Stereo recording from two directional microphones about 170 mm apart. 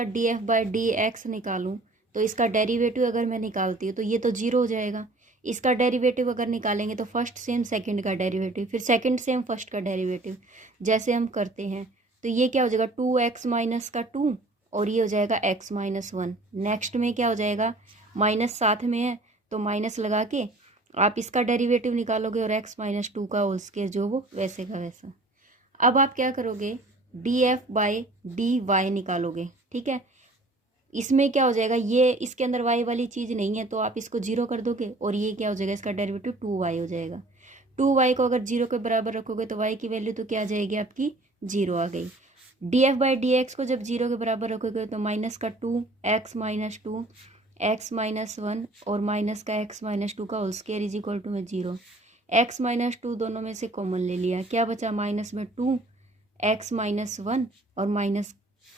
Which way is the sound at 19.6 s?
45° right (ahead or behind).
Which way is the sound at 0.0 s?
50° right (ahead or behind).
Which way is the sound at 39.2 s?
45° right (ahead or behind).